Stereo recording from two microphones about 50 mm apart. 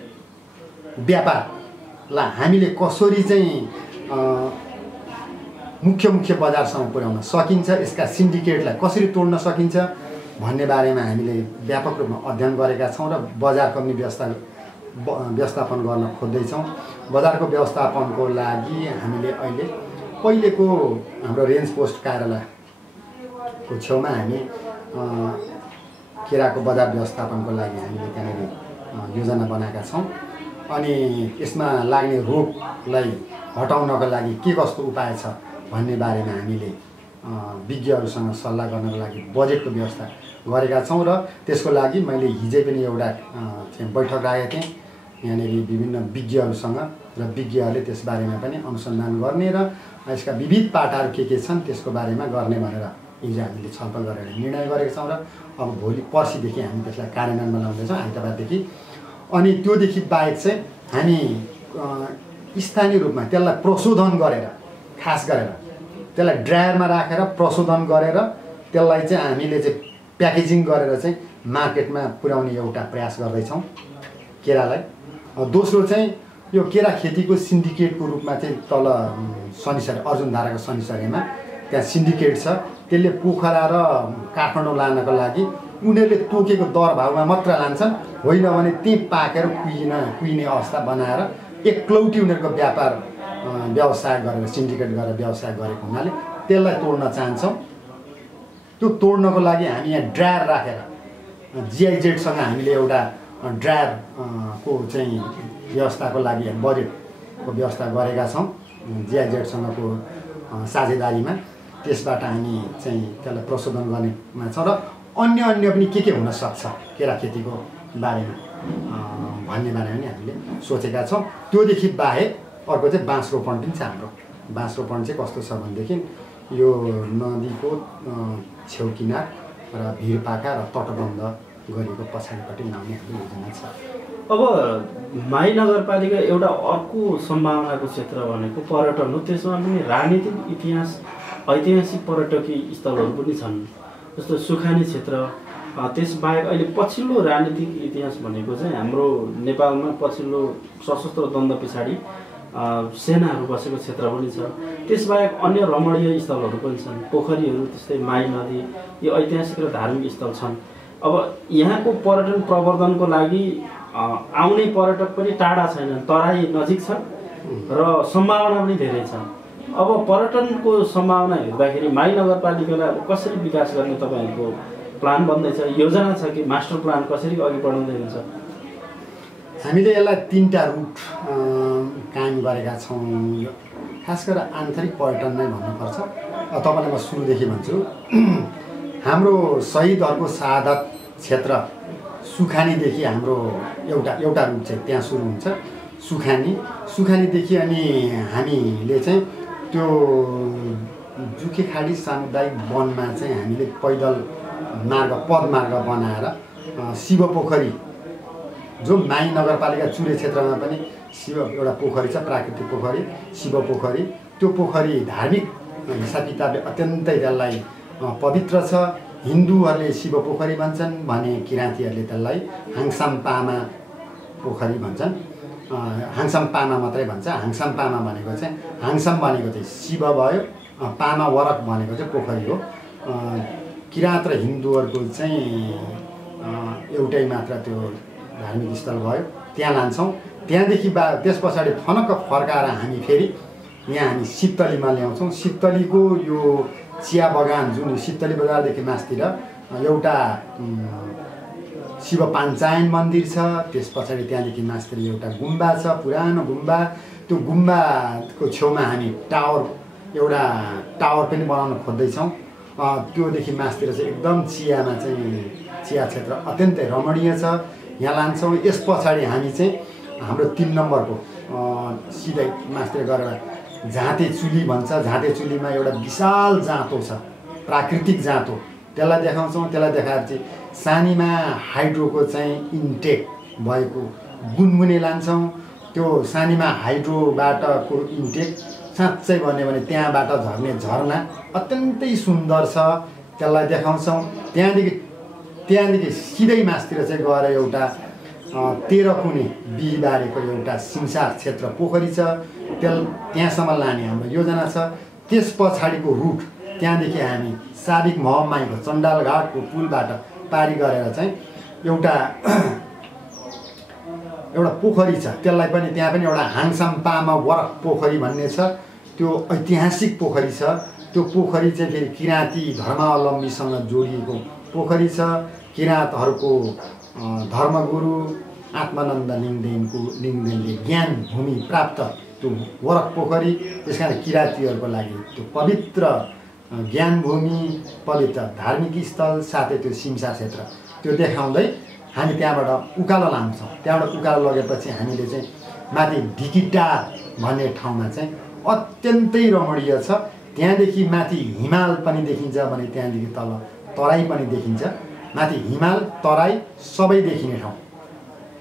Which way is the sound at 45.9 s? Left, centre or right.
Centre.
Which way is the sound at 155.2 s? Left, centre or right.
Centre.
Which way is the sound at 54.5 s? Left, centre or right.
Centre.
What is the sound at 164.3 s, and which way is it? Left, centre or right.
A man's voice, centre.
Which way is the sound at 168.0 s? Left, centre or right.
Left.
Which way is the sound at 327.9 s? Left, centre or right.
Centre.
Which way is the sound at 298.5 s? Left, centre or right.
Left.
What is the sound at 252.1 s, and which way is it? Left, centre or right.
Speech, centre.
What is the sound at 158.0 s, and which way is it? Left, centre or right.
Speech, centre.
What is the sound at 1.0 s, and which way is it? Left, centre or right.
A man's voice, centre.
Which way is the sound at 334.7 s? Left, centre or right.
Centre.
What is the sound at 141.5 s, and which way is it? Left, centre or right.
Speech, centre.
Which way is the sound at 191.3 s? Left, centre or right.
Centre.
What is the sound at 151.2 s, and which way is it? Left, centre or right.
A man's voice, centre.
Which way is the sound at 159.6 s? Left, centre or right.
Centre.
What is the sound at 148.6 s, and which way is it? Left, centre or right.
A man's voice, centre.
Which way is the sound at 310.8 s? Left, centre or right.
Centre.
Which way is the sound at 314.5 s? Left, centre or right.
Centre.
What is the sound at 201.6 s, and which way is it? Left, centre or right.
A man's voice, centre.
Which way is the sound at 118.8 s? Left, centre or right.
Centre.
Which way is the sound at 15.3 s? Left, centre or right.
Centre.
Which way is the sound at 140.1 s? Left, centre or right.
Centre.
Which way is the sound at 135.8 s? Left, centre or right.
Centre.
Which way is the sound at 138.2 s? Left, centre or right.
Centre.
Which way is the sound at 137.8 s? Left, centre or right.
Left.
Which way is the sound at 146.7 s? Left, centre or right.
Left.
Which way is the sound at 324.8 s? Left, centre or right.
Centre.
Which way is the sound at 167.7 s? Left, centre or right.
Centre.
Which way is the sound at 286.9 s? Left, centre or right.
Centre.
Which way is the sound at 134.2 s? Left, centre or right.
Left.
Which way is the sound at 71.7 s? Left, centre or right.
Centre.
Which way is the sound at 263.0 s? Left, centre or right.
Centre.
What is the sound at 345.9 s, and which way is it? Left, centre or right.
A man's voice, centre.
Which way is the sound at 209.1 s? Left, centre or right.
Centre.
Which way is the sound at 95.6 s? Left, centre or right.
Centre.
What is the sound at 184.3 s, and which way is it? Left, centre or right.
Speech, centre.